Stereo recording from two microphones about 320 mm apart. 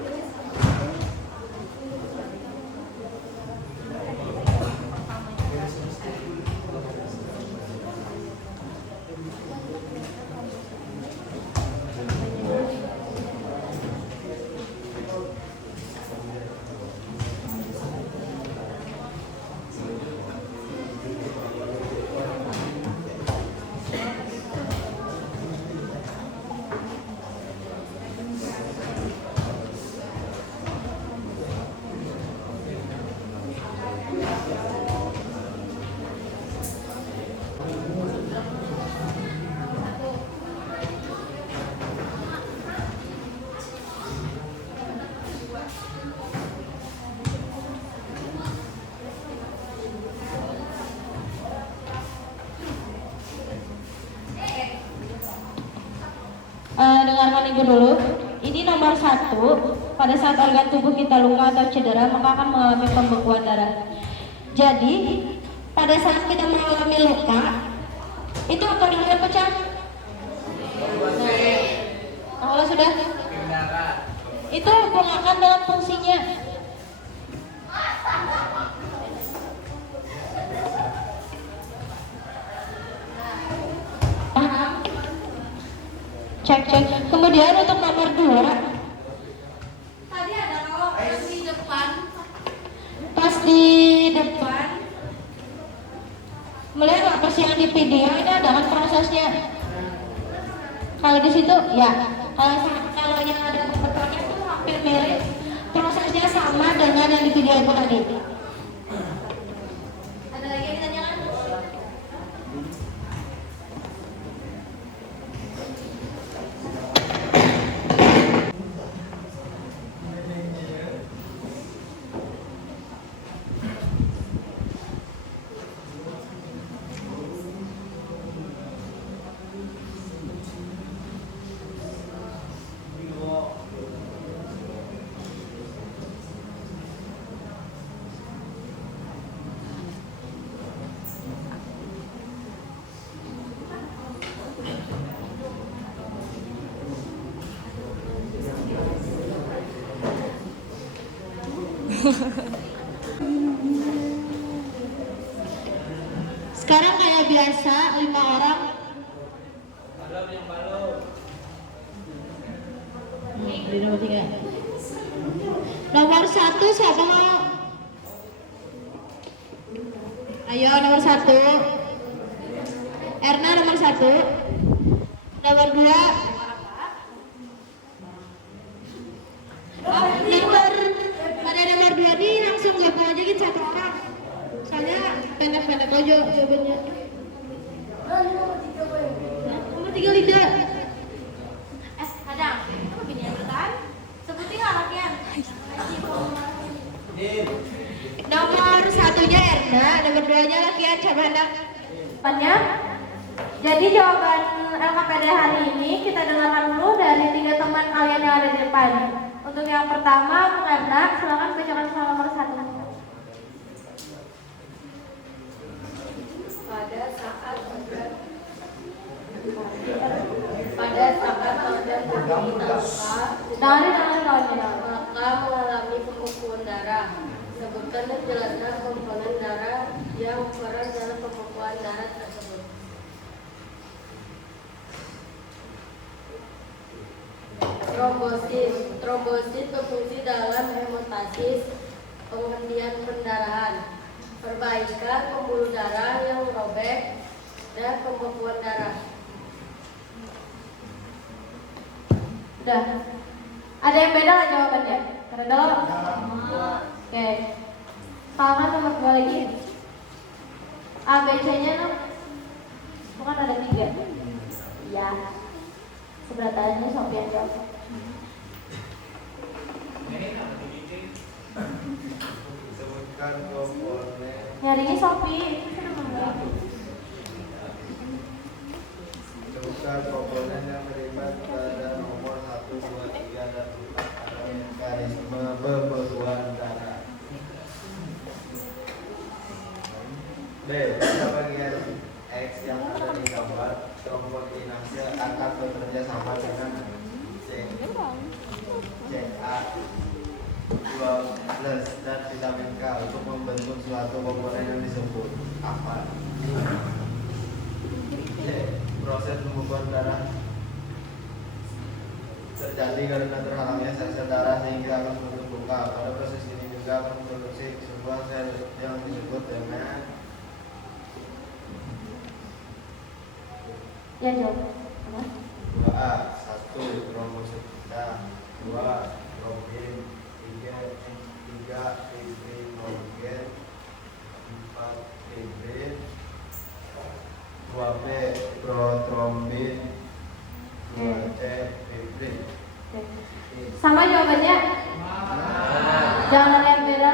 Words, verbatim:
Uh, dengarkan ibu dulu, ini nomor satu, pada saat organ tubuh kita luka atau cedera maka akan mengalami pembekuan darah. Jadi pada saat kita mengalami luka itu apa yang pecah? Nah, kalau sudah itu gunakan dalam fungsinya. Paham? Cek cek. Kemudian untuk nomor dua, tadi ada kalau pas di depan, pas di depan, melihat apa sih yang di video ini ada kan prosesnya. Kalau di situ, ya, kalau kalau yang ada bentuknya itu hampir mirip, prosesnya sama dengan yang di video itu tadi. Ada lagi yang ditanyakan? Sekarang kayak biasa lima orang. Nomor tiga. Nomor satu siapa mau? Ayo nomor satu. Erna nomor satu. Nomor dua. Pada nomor dua di langsung gabung aja gitu satu orang. Soalnya pendek-pendek aja jawabannya. Nomor tiga Linda. Es kadang. Kamu bini yang bertahan? Sebutin anaknya. Nomor satunya Erna, nomor duanya Lakian. Coba anak. Depannya. Jadi jawaban L K P D hari ini kita dengarkan dulu dari tiga teman kalian yang ada di depan. Untuk yang pertama, Bung Erna, silakan bacakan soal nomor satu. Pada saat organ pada saat organ kami tanpa maka mengalami pembekuan darah. Sebutkan dan jelaskan komponen darah yang berperan dalam pembekuan darah tersebut. Trombosit. Trombosit berfungsi dalam hemostasis, penghentian pendarahan, perbaikan pembuluh darah yang robek, dan pembekuan darah. Udah. Ada yang beda nggak jawabannya? Ada dalam? Oke. Salah nomor dua lagi. A, B, C-nya no? Bukan ada tiga. Iya. Keberatannya Sofian jawab. Nyarinya Sofi. Sebutkan komponen yang terlibat pada nomor satu, dua, tiga dan mekanisme pembekuan darah. B. Pada bagian X yang ada di gambar, trombokinase akan bekerja sama dengan C, C A dua plus dan vitamin K untuk membentuk suatu komponen yang disebut apa? C. Proses pembekuan darah terjadi karena terhalangnya sel-sel darah sehingga akan membentuk luka. Pada proses ini juga akan memproduksi sebuah sel yang disebut dengan ya jawab. dua A. satu. Trombosita. dua. Trombin. tiga. tiga. Fibrinogen. empat. Fibrin. dua B. Protrombin. dua C. Fibrin. Sama jawabannya? Jangan ada yang beda.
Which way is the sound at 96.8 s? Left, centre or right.
Centre.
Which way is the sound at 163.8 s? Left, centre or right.
Right.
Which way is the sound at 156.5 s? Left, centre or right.
Right.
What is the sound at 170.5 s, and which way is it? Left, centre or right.
A woman's voice, right.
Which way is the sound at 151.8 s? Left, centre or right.
Centre.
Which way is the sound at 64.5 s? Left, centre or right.
Centre.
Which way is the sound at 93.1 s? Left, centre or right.
Centre.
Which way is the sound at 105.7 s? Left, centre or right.
Centre.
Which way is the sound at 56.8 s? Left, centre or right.
Centre.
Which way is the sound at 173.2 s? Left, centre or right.
Right.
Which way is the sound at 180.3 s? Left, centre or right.
Right.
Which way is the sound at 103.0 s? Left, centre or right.
Centre.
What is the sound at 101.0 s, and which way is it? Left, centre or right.
A woman's voice, centre.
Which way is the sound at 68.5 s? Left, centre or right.
Centre.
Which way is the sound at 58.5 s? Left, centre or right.
Centre.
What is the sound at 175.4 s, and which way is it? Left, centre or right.
Speech, right.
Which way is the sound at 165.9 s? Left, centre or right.
Right.